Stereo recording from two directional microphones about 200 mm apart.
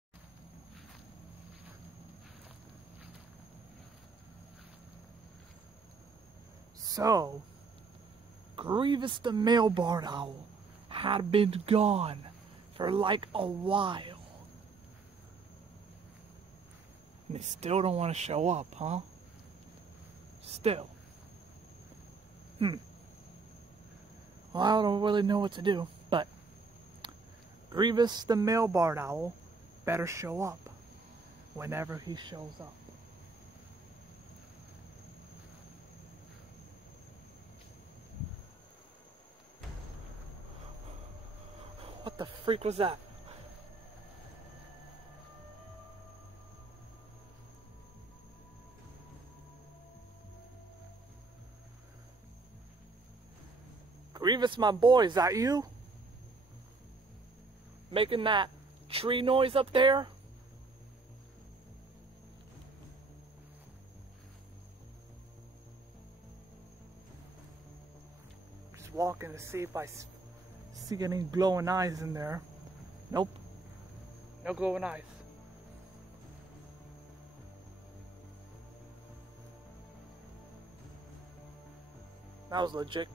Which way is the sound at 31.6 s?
15° right (ahead or behind).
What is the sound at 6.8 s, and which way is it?
Speech, 20° right (ahead or behind).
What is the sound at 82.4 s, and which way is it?
Speech, 20° right (ahead or behind).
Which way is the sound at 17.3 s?
35° right (ahead or behind).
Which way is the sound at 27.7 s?
20° right (ahead or behind).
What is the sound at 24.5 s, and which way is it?
Speech, 20° right (ahead or behind).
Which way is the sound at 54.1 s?
20° right (ahead or behind).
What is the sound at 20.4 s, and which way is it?
Speech, 30° right (ahead or behind).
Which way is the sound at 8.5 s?
25° right (ahead or behind).